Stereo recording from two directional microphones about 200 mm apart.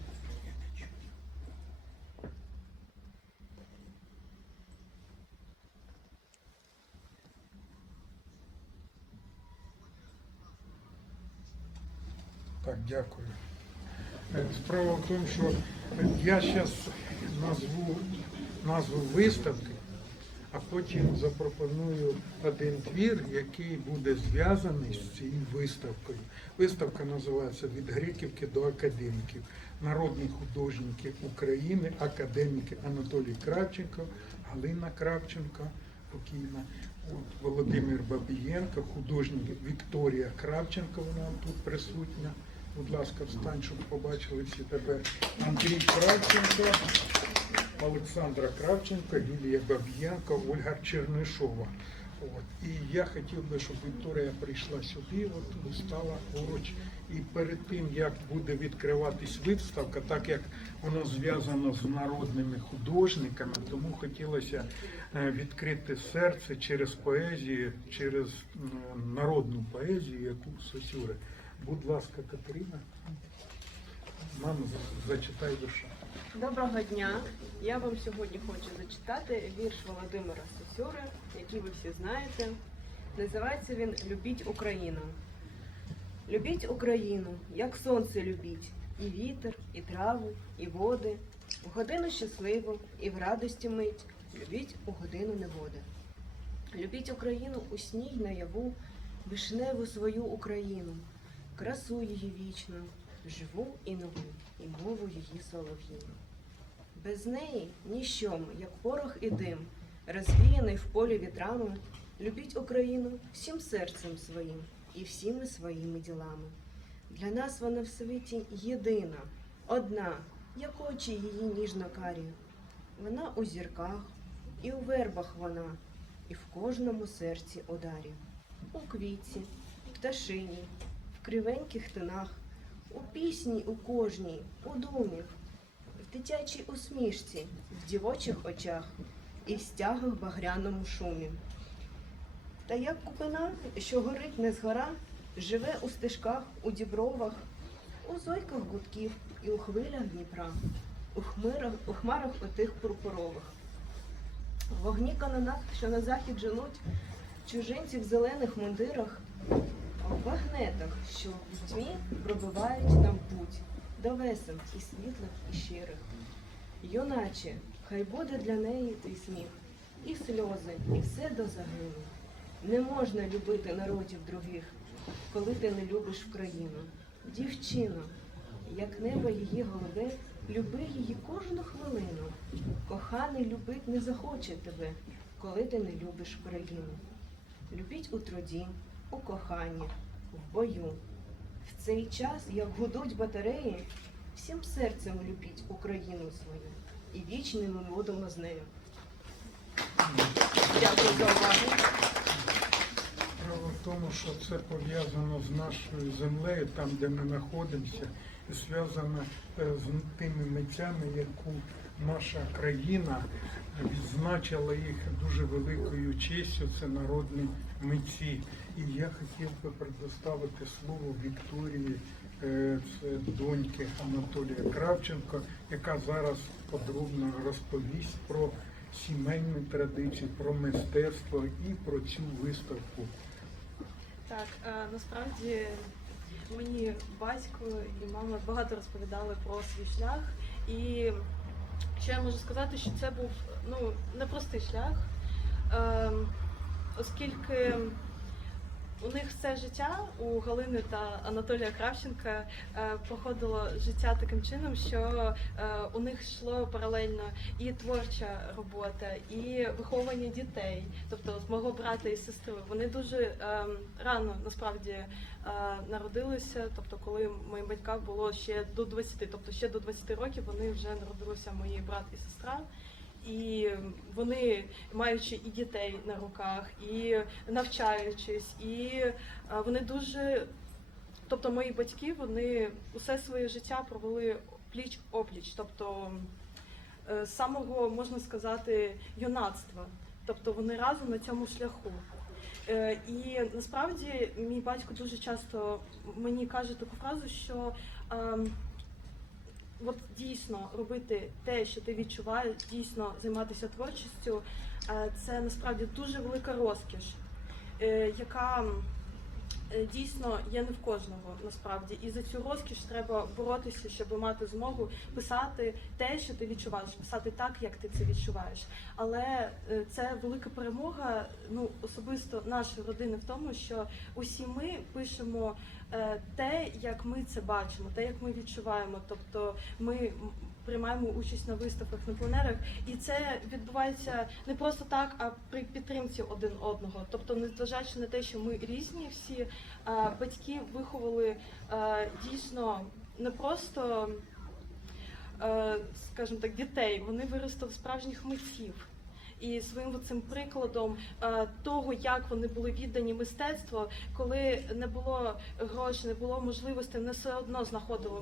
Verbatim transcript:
Так, дякую. Справа в тому, що я зараз назву назву виставки, а потім запропоную один твір, який буде зв'язаний з цією виставкою. Виставка називається «Від греківки до академіків. Народні художники України, академіки Анатолій Кравченко, Галина Кравченко, покійна, от, Володимир Бабієнко, художник Вікторія Кравченко, вона тут присутня. Будь ласка, встань, щоб побачили всі тебе. Андрій Кравченко, Олександра Кравченко, Лілія Бабієнко, Ольга Чернишова. От. І я хотів би, щоб Вікторія прийшла сюди, от, стала поруч. І перед тим, як буде відкриватись виставка, так як воно зв'язано з народними художниками, тому хотілося відкрити серце через поезію, через народну поезію, яку Сосюри. Будь ласка, Катерина, нам зачитай душа. Доброго дня! Я вам сьогодні хочу зачитати вірш Володимира Сосюри, який ви всі знаєте. Називається він «Любіть Україну». Любіть Україну, як сонце любіть, і вітер, і трави, і води, в годину щасливу і в радості мить, любіть у годину негоди. Любіть Україну у сні й наяву, вишневу свою Україну, красу її вічну, живу і нову, і мову її солов'їну. Без неї ніщо ми, як порох і дим, розвіяний в полі вітрами, любіть Україну всім серцем своїм і всіми своїми ділами. Для нас вона в світі єдина, одна, як очі її ніжно-карі. Вона у зірках, і у вербах вона, і в кожному серці ударі. У квітці, пташині, в кривеньких тинах, у пісні у кожній, у думі, в дитячій усмішці, в дівочих очах і в стягах багряному шумі. Та як купина, що горить не згора, живе у стежках, у дібровах, у зойках гудків і у хвилях Дніпра, у хмарах, у хмарах отих пурпурових. Вогні канонат, що на захід женуть, чужинці в зелених мундирах, в багнетах, що в тьмі пробивають нам путь до весел і світлих, і щирих. Юначе, хай буде для неї твій сміх, і сльози, і все до загину. Не можна любити народів других, коли ти не любиш Україну. Дівчино, як небо її голубе, люби її кожну хвилину. Коханий любить не захоче тебе, коли ти не любиш Україну. Любіть у труді, у коханні, в бою. В цей час, як гудуть батареї, всім серцем любіть Україну свою і вічним ми будемо з нею. Дякую за увагу. Справа в тому, що це пов'язано з нашою землею, там, де ми знаходимося, і зв'язано з тими митцями, яку наша країна відзначила їх дуже великою честю, це народні митці. І я хотів би предоставити слово Вікторії, це доньки Анатолія Кравченко, яка зараз подробно розповість про сімейні традиції, про мистецтво і про цю виставку. Так, насправді мені батько і мама багато розповідали про свій шлях. І що я можу сказати, що це був ну, непростий шлях, оскільки у них все життя, у Галини та Анатолія Кравченка, проходило життя таким чином, що у них йшло паралельно і творча робота, і виховування дітей. Тобто з мого брата і сестри, вони дуже рано насправді народилися, тобто коли моїм батькам було ще до двадцяти, тобто ще до двадцяти років вони вже народилися мої брат і сестра. І вони, маючи і дітей на руках, і навчаючись, і вони дуже, тобто мої батьки, вони усе своє життя провели пліч-опліч, тобто з самого, можна сказати, юнацтва, тобто вони разом на цьому шляху. І насправді мій батько дуже часто мені каже таку фразу, що от дійсно робити те, що ти відчуваєш, дійсно займатися творчістю, це насправді дуже велика розкіш, яка дійсно є не в кожного насправді. І за цю розкіш треба боротися, щоб мати змогу писати те, що ти відчуваєш, писати так, як ти це відчуваєш. Але це велика перемога, ну, особисто нашої родини в тому, що усі ми пишемо те, як ми це бачимо, те, як ми відчуваємо. Тобто ми приймаємо участь на виставках, на пленерах, і це відбувається не просто так, а при підтримці один одного. Тобто, незважаючи на те, що ми різні всі, батьки виховали дійсно не просто, скажімо так, дітей, вони виростили справжніх митців. І своїм цим прикладом того, як вони були віддані мистецтву, коли не було грошей, не було можливостей, вони все одно знаходили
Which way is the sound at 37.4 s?
Centre (ahead or behind).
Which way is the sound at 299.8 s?
10° left (ahead or behind).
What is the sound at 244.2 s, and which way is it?
A woman's voice, 5° left (ahead or behind).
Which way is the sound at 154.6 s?
Centre (ahead or behind).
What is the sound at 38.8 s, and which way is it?
A man's voice, 5° right (ahead or behind).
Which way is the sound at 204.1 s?
5° left (ahead or behind).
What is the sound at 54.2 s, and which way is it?
Speech, centre (ahead or behind).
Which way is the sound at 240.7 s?
5° left (ahead or behind).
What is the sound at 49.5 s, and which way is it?
Speech, centre (ahead or behind).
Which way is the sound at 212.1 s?
10° left (ahead or behind).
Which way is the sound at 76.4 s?
Centre (ahead or behind).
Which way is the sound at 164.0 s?
Centre (ahead or behind).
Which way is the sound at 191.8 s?
Centre (ahead or behind).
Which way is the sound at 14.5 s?
5° left (ahead or behind).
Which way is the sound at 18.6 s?
Centre (ahead or behind).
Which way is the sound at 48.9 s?
20° left (ahead or behind).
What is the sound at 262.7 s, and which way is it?
A woman's voice, 10° left (ahead or behind).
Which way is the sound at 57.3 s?
5° left (ahead or behind).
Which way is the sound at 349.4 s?
5° left (ahead or behind).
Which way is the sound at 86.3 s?
5° left (ahead or behind).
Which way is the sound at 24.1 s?
Centre (ahead or behind).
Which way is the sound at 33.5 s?
5° right (ahead or behind).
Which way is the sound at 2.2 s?
20° left (ahead or behind).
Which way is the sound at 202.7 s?
45° right (ahead or behind).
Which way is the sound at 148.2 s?
Centre (ahead or behind).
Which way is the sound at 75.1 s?
10° right (ahead or behind).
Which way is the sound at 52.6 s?
Centre (ahead or behind).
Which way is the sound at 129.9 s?
Centre (ahead or behind).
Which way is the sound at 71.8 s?
10° left (ahead or behind).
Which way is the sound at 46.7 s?
Centre (ahead or behind).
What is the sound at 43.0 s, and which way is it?
A man's voice, 5° right (ahead or behind).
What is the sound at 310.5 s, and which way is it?
A woman's voice, 10° left (ahead or behind).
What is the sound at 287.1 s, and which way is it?
A woman's voice, 10° left (ahead or behind).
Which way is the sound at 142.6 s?
Centre (ahead or behind).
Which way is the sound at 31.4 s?
Centre (ahead or behind).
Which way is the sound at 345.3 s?
5° left (ahead or behind).